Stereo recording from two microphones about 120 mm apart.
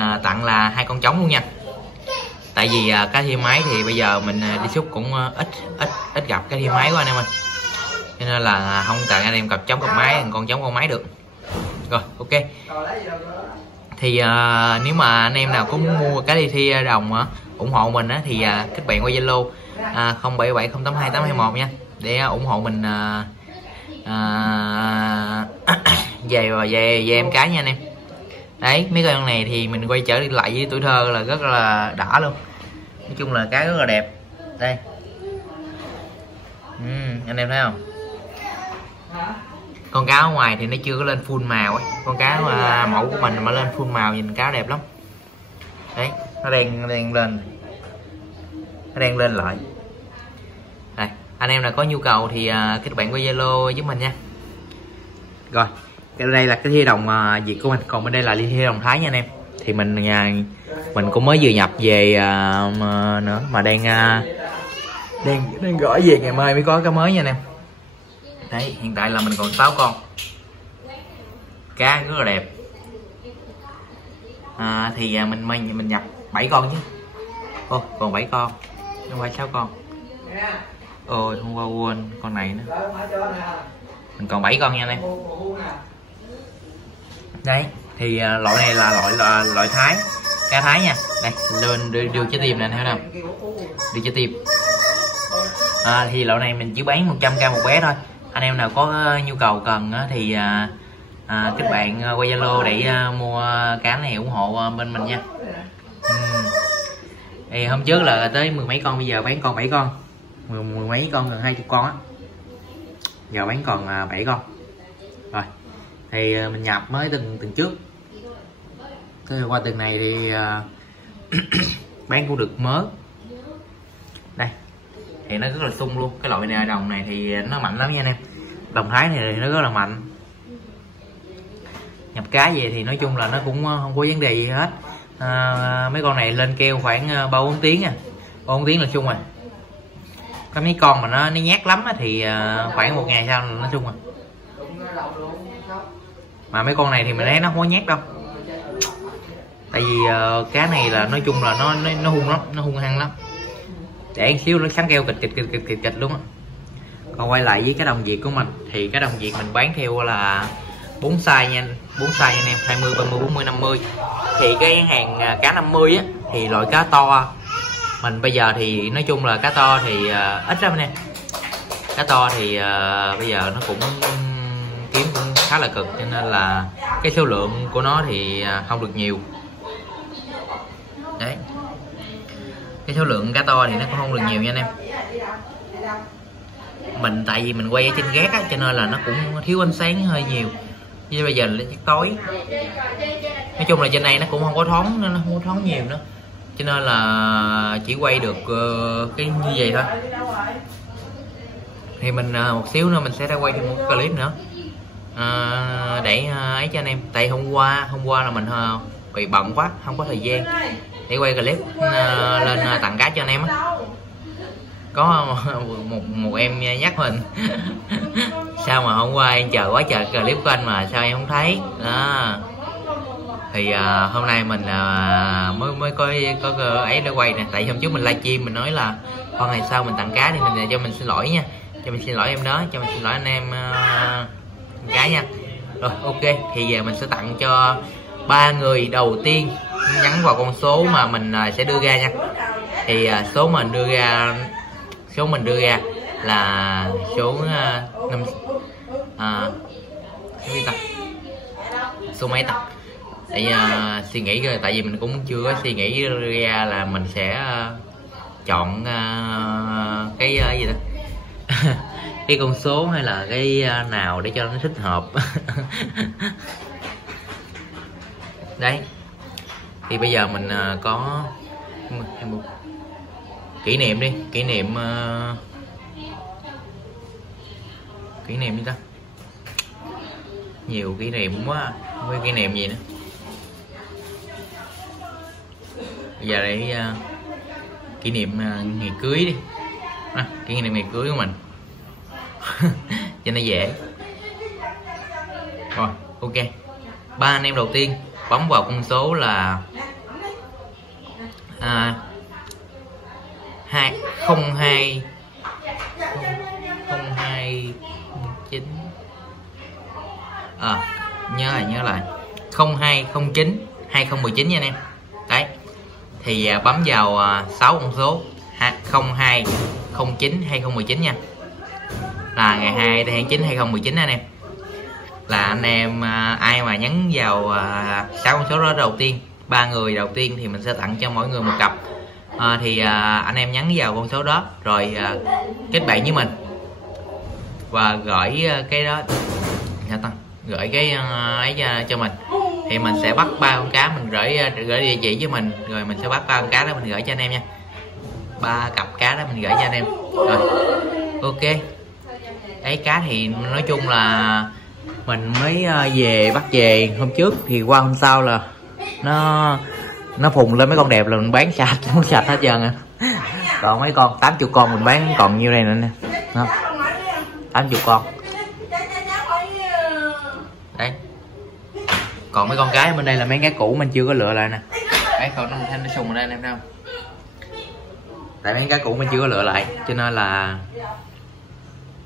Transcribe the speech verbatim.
à, tặng là hai con trống luôn nha. Tại vì à, cá thiên máy thì bây giờ mình đi xúc cũng à, ít ít ít gặp cá thiên máy quá anh em ơi, cho nên là không tặng anh em cặp trống cặp máy, con trống con máy được. Rồi ok, thì à, nếu mà anh em nào có muốn mua cá đi thi đồng à, ủng hộ mình á, thì à, các bạn qua Zalo à, không bảy bảy không tám hai tám hai một nha, để à, ủng hộ mình à, à, về về về em cái nha anh em. Đấy, mấy con này thì mình quay trở lại với tuổi thơ là rất là đã luôn. Nói chung là cá rất là đẹp. Đây, uhm, anh em thấy không, con cá ở ngoài thì nó chưa có lên full màu ấy. Con cá uh, mẫu của mình mà lên full màu nhìn cá đẹp lắm. Đấy, nó đang đang lên, nó đang lên lại. Đây, anh em nào có nhu cầu thì uh, các bạn qua Zalo giúp mình nha. Rồi, đây là cái thi đồng uh, Việt của mình, còn bên đây là thi đồng Thái nha anh em. Thì mình uh, mình cũng mới vừa nhập về uh, mà nữa mà đang uh, đang đang gửi về ngày mai mới có cái mới nha anh em. Đấy, hiện tại là mình còn sáu con, cá rất là đẹp. À, thì uh, mình mình mình nhập bảy con chứ. Ô, còn bảy con, không phải sáu con. Ôi, hôm qua quên con này nữa. Mình còn bảy con nha anh em. Đấy, thì uh, loại này là loại là loại Thái, cá Thái nha. Đây, lên đưa, đưa trái tim này thấy không? Đưa trái tim. À, thì loại này mình chỉ bán một trăm k một bé thôi. Anh em nào có nhu cầu cần uh, thì uh, uh, các bạn uh, qua Zalo để uh, mua cá này ủng hộ uh, bên mình nha. uhm. Thì hôm trước là tới mười mấy con, bây giờ bán còn bảy con, mười, mười mấy con, gần hai mươi con á, giờ bán còn uh, bảy con. Rồi thì uh, mình nhập mới từng từng trước, tới qua từng này thì uh, bán cũng được mớ. Đây thì nó rất là sung luôn. Cái loại này đồng này thì nó mạnh lắm nha anh em. Đồng Thái này thì nó rất là mạnh. Nhập cá về thì nói chung là nó cũng không có vấn đề gì hết. À, mấy con này lên keo khoảng ba bốn tiếng à, ba bốn tiếng là sung rồi. Có mấy con mà nó nó nhát lắm thì khoảng một ngày sau là nó sung rồi. Mà mấy con này thì mình thấy nó không có nhát đâu. Tại vì uh, cá này là nói chung là nó nó, nó hung lắm, nó hung hăng lắm. Để xíu nó sáng keo kịch kịch kịch kịch kịch kịch luôn á. Còn quay lại với cái đồng Việt của mình thì cái đồng Việt mình bán theo là bốn size nha, bốn size nha anh em, hai mươi, ba mươi, bốn mươi, năm mươi. Thì cái hàng cá năm mươi á thì loại cá to mình bây giờ thì nói chung là cá to thì uh, ít lắm anh em. Cá to thì uh, bây giờ nó cũng kiếm cũng khá là cực, cho nên là cái số lượng của nó thì uh, không được nhiều. Đấy, cái số lượng cá to thì nó cũng không được nhiều nha anh em. Mình tại vì mình quay ở trên gác á, cho nên là nó cũng thiếu ánh sáng hơi nhiều. Chứ bây giờ là chiếc tối. Nói chung là trên này nó cũng không có thoáng, nó không có thoáng nhiều nữa. cho nên là chỉ quay được uh, cái như vậy thôi. Thì mình uh, một xíu nữa mình sẽ ra quay thêm một clip nữa uh, để uh, ấy cho anh em. Tại hôm qua hôm qua là mình uh, bị bận quá, không có thời gian để quay clip uh, lên uh, tặng cá cho anh em á. Có một, một một em nhắc mình sao mà hôm qua em chờ quá trời clip của anh mà sao em không thấy đó. Thì uh, hôm nay mình uh, mới mới có có ấy để quay nè. Tại hôm trước mình livestream mình nói là con ngày sau mình tặng cá thì mình cho mình xin lỗi nha, cho mình xin lỗi em đó, cho mình xin lỗi anh em uh, cá nha. Rồi ok, thì giờ mình sẽ tặng cho ba người đầu tiên nhắn vào con số mà mình uh, sẽ đưa ra nha. Thì uh, số mình đưa ra số mình đưa ra là số uh, năm à, số mấy ta? Tại uh, suy nghĩ rồi, tại vì mình cũng chưa có suy nghĩ ra là mình sẽ uh, chọn uh, cái uh, gì đó cái con số hay là cái uh, nào để cho nó thích hợp. Đấy, thì bây giờ mình uh, có kỷ niệm đi, kỷ niệm uh, kỷ niệm đi ta, nhiều kỷ niệm quá, không biết kỷ niệm gì nữa. Bây giờ để uh, kỷ niệm uh, ngày cưới đi, à, kỷ niệm ngày cưới của mình cho nó dễ. Rồi ok, ba anh em đầu tiên bấm vào con số là uh, hai không hai không hai chín à, nhớ lại nhớ lại không hai không chín hai không một chín nha anh em. Đấy, thì à, bấm vào à, sáu con số không hai không chín hai không một chín nha, là ngày hai tháng chín hai không một chín anh em. Là anh em à, ai mà nhấn vào à, sáu con số đó đầu tiên, ba người đầu tiên thì mình sẽ tặng cho mỗi người một cặp. À, thì à, anh em nhấn vào con số đó rồi à, kết bạn với mình và gửi à, cái đó gửi cái à, ấy cho, cho mình, thì mình sẽ bắt ba con cá, mình gửi gửi địa chỉ với mình, rồi mình sẽ bắt ba con cá đó mình gửi cho anh em nha, ba cặp cá đó mình gửi cho anh em. Rồi ok, ấy cá thì nói chung là mình mới về bắt về hôm trước, thì qua hôm sau là nó nó phùng lên mấy con đẹp là mình bán sạch, muốn sạch hết trơn à. Còn mấy con tám mươi con mình bán còn nhiêu đây nữa nè, tám mươi con đấy. Còn mấy con cái bên đây là mấy cái cũ mình chưa có lựa lại nè. Đấy, còn nó thanh nó sùng ở đây em thấy không? Tại mấy cái cũ mình chưa có lựa lại cho nên là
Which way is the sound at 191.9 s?
20° left (ahead or behind).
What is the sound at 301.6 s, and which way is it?
Speech, 10° left (ahead or behind).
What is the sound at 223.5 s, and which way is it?
Speech, 10° left (ahead or behind).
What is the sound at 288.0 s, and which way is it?
A man's voice, 10° left (ahead or behind).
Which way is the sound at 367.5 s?
20° left (ahead or behind).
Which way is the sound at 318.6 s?
5° left (ahead or behind).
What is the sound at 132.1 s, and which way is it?
A man's voice, 15° left (ahead or behind).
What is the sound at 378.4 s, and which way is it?
A man's voice, 25° left (ahead or behind).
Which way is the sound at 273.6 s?
10° left (ahead or behind).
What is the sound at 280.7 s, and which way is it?
Speech, 10° left (ahead or behind).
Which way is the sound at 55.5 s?
15° left (ahead or behind).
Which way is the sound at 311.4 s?
5° left (ahead or behind).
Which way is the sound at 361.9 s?
15° left (ahead or behind).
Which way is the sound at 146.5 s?
20° left (ahead or behind).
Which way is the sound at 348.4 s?
5° left (ahead or behind).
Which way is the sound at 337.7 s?
10° left (ahead or behind).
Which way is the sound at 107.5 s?
10° left (ahead or behind).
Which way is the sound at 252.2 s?
5° left (ahead or behind).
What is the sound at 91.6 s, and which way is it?
Speech, 10° left (ahead or behind).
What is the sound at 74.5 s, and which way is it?
Speech, 15° left (ahead or behind).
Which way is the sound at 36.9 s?
5° left (ahead or behind).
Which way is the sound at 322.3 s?
10° left (ahead or behind).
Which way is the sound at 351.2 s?
5° left (ahead or behind).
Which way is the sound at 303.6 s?
10° left (ahead or behind).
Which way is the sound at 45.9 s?
15° left (ahead or behind).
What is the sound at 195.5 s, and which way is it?
Speech, centre (ahead or behind).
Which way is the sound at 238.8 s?
10° left (ahead or behind).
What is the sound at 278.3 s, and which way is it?
Speech, 10° left (ahead or behind).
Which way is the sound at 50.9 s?
15° left (ahead or behind).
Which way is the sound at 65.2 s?
20° left (ahead or behind).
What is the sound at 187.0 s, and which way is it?
Speech, 10° left (ahead or behind).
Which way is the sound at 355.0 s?
15° left (ahead or behind).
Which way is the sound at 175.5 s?
15° left (ahead or behind).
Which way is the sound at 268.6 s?
5° left (ahead or behind).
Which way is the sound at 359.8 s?
25° left (ahead or behind).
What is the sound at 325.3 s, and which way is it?
Mantra, 5° left (ahead or behind).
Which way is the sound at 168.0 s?
15° left (ahead or behind).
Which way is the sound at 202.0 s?
10° left (ahead or behind).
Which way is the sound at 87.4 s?
20° left (ahead or behind).